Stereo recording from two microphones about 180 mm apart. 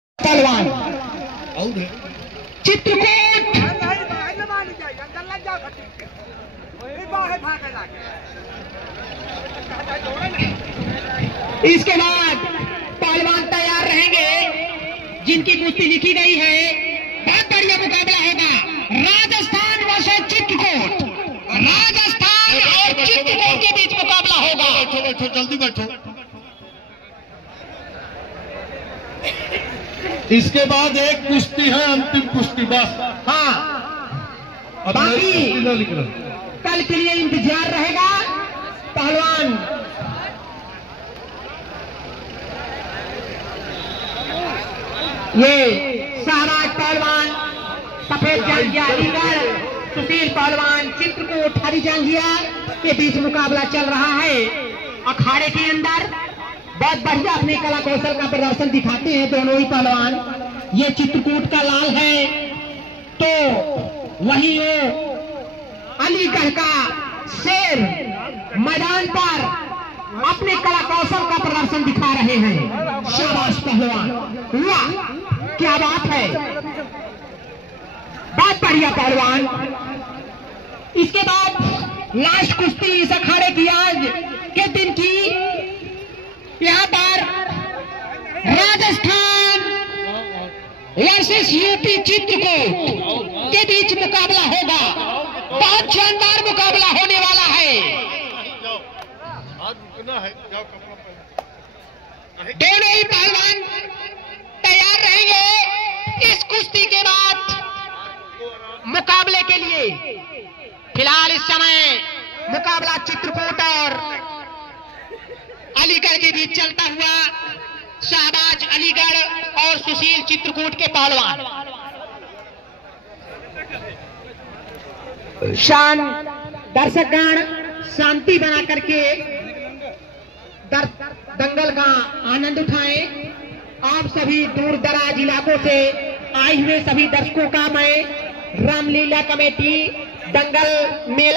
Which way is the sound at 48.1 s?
Centre (ahead or behind).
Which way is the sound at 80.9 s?
30° left (ahead or behind).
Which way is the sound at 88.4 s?
75° left (ahead or behind).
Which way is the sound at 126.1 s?
20° right (ahead or behind).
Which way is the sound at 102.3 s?
65° left (ahead or behind).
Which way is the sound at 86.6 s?
70° left (ahead or behind).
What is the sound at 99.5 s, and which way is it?
Speech, 55° left (ahead or behind).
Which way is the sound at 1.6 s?
45° left (ahead or behind).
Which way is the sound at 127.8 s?
40° right (ahead or behind).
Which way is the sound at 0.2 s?
40° left (ahead or behind).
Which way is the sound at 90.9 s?
55° left (ahead or behind).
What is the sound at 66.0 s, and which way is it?
A man's voice, 20° left (ahead or behind).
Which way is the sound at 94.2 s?
50° left (ahead or behind).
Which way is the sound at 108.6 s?
25° left (ahead or behind).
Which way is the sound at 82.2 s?
50° left (ahead or behind).